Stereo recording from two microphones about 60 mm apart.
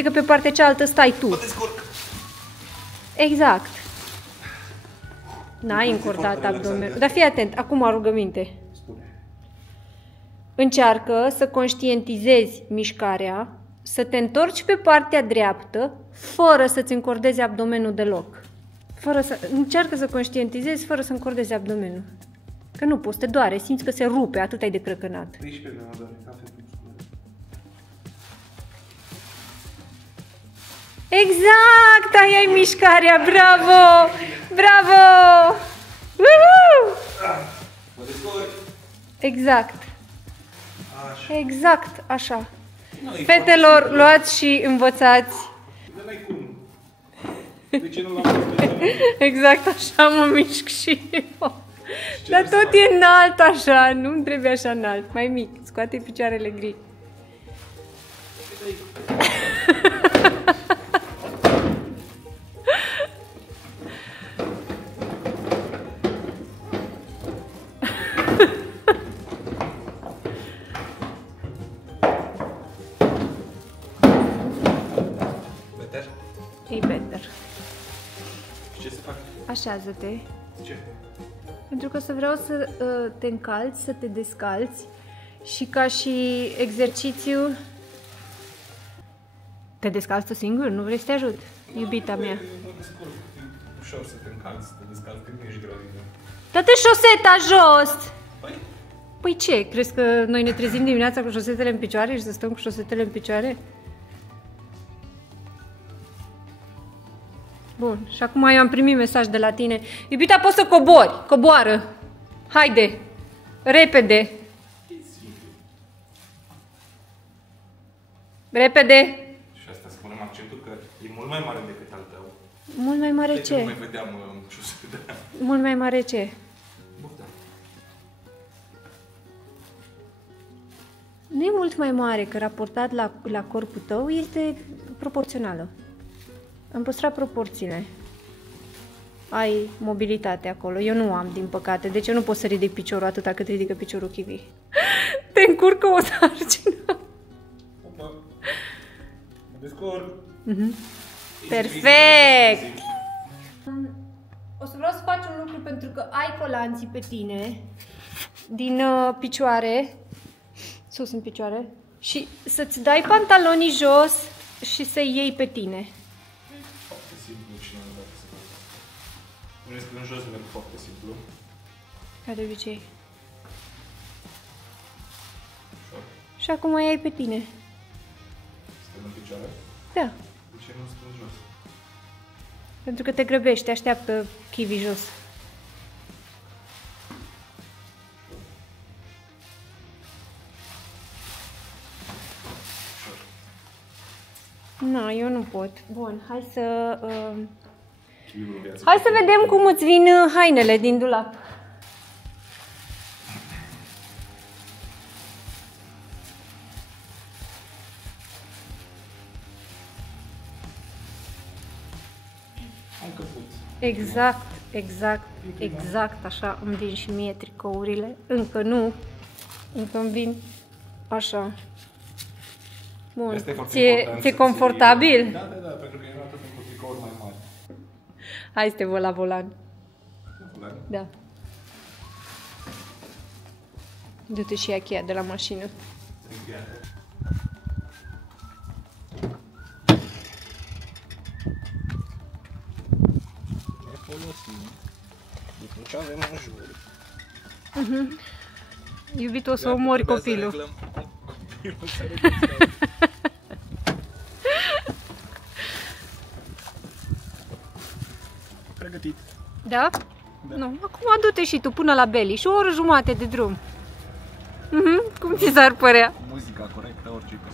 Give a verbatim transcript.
Că pe partea cealaltă stai tu. Exact. N-ai încordat abdomenul. Dar fii atent, acum rugăminte. Încearcă să conștientizezi mișcarea, să te întorci pe partea dreaptă, fără să-ți încordezi abdomenul deloc. Fără să, încearcă să conștientizezi fără să încordezi abdomenul. Că nu poți, te doare, simți că se rupe, atât ai de crăcănat. Aici pe mea mă doare, ca exact, aia ai mișcarea, bravo! Bravo! Uhu! Exact. Așa. Exact, așa. Fetelor, luați și învățați. N-ai cum. De ce nu l-am văzut? Exact așa mă mișc și eu. Dar tot e înalt așa, nu trebuie așa înalt, mai mic. Scoate picioarele gri. E better. Ce să fac? Așează-te. Ce? Pentru că să vreau să uh, te încalți, să te descalți și ca și exercițiu... Te descalți tu singur? Nu vrei să te ajut? Da, iubita mea. Mă descurc. E ușor să te încalți, să te descalți când ești gravidă. Dă-te șoseta jos! Păi? Păi ce? Crezi că noi ne trezim dimineața cu șosetele în picioare și să stăm cu șosetele în picioare? Bun, și acum eu am primit mesaj de la tine. Iubita, poți să cobori, coboară. Haide, repede. Repede. Și asta spunem accentul că e mult mai mare decât al tău. Mult mai mare de ce? Nu mai vedeam șoseta. Mult mai mare ce? Bogdan. Nu e mult mai mare, că raportat la, la corpul tău este proporțională. Am păstrat proporțiile. Ai mobilitate acolo. Eu nu am, din păcate. Deci eu nu pot să ridic piciorul atâta cât ridică piciorul Kiwi. Te încurcă o sarcină. Opa. Mă descurc. Mm-hmm. Perfect! O să vreau să faci un lucru pentru că ai colanții pe tine din uh, picioare, sus în picioare, și să-ți dai pantalonii jos și să-i iei pe tine. În jos merg foarte simplu. Ca de obicei. Ușor. Și acum ai pe tine. Stăm în picioare? Da. De ce nu stăm jos? Pentru că te grăbești, te așteaptă Kiwi jos. Nu, eu nu pot. Bun, hai să... Uh... Hai să vedem cum îți vin hainele din dulap. Exact, exact, exact așa îmi vin și mie tricourile. Încă nu, încă îmi vin așa. Bun, ți-e confortabil? Da, da, da, pentru că eu nu am tot cu tricouri mai mari. Hai să te văd la volan. Volan? Da. Du-te și ia cheia de la mașină. Ne folosim după ce avem în jur. Uh-huh. Iubito, o să omori copilul. Pregătit. Da? Da. Nu. Acum du-te și tu până la Beli și o oră jumate de drum. Uh-huh. Cum ți s-ar părea? Muzica corectă, orice.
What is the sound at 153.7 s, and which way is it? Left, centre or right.
Music, left.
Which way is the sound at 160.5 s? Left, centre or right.
Centre.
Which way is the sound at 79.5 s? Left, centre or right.
Left.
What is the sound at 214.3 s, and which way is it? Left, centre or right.
A woman's voice, centre.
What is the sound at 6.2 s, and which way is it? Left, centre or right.
Speech, left.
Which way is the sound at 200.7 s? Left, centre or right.
Centre.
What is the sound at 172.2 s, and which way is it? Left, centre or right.
A woman's voice, centre.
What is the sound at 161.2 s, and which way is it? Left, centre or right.
A woman's voice, left.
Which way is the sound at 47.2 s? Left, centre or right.
Centre.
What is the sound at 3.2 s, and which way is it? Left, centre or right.
A woman's voice, centre.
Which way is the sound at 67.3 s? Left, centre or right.
Centre.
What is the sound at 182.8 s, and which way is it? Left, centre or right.
Speech, centre.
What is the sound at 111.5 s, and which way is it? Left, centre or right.
A woman's voice, centre.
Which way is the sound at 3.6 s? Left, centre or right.
Centre.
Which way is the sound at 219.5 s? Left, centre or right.
Centre.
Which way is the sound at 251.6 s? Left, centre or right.
Centre.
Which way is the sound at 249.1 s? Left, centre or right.
Centre.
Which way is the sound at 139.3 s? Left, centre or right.
Centre.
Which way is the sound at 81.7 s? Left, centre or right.
Centre.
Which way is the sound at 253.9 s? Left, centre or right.
Centre.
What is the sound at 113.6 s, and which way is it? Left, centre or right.
A woman's voice, centre.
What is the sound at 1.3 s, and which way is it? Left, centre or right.
Speech, centre.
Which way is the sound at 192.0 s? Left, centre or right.
Centre.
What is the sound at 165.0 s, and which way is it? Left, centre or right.
A woman's voice, left.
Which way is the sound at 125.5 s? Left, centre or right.
Centre.